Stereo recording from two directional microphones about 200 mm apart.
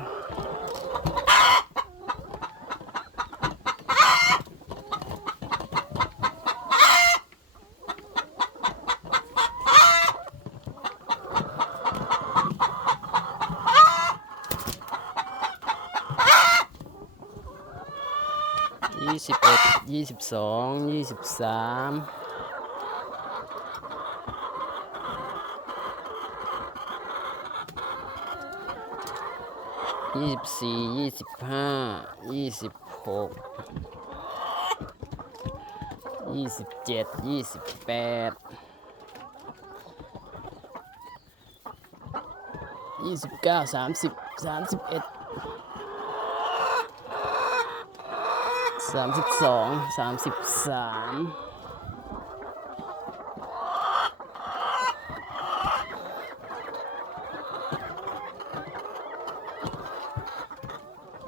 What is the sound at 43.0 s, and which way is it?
Speech, 20° right (ahead or behind).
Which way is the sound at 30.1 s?
5° left (ahead or behind).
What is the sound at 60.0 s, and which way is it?
Chicken, 50° right (ahead or behind).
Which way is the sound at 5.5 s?
20° left (ahead or behind).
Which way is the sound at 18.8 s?
Centre (ahead or behind).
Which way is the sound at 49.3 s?
10° right (ahead or behind).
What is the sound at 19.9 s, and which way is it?
Speech, centre (ahead or behind).